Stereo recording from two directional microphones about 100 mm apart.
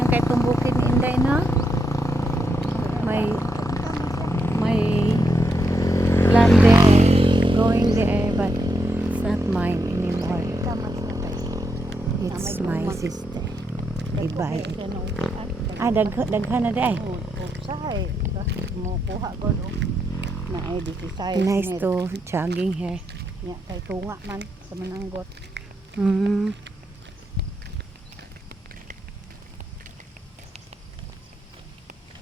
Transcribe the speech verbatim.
Kay tumbukin ni Inday na may may plan there, going there, but it's not mine anymore. It's my sister. I buy it. Ah, dag daghan na day. Nice to jogging here. Ya, kay tunga man sa mananggot. Mm.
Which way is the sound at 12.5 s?
20° right (ahead or behind).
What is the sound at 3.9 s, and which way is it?
Vehicle, 30° left (ahead or behind).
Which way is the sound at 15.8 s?
25° right (ahead or behind).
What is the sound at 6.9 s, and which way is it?
Vehicle, 90° right.